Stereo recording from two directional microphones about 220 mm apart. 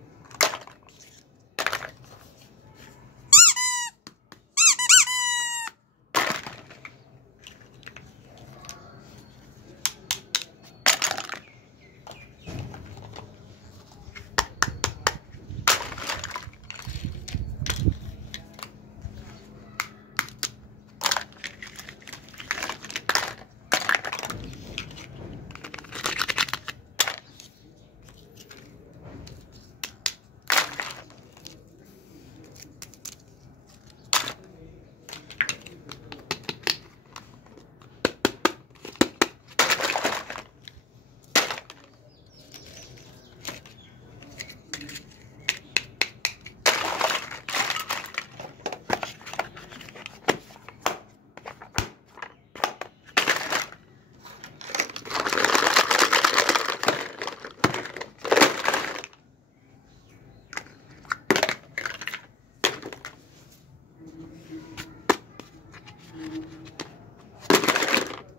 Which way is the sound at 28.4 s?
35° left (ahead or behind).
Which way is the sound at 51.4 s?
5° left (ahead or behind).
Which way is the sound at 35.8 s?
Centre (ahead or behind).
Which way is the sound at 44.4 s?
10° left (ahead or behind).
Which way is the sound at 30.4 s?
10° left (ahead or behind).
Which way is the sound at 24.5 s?
30° left (ahead or behind).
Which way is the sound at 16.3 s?
15° left (ahead or behind).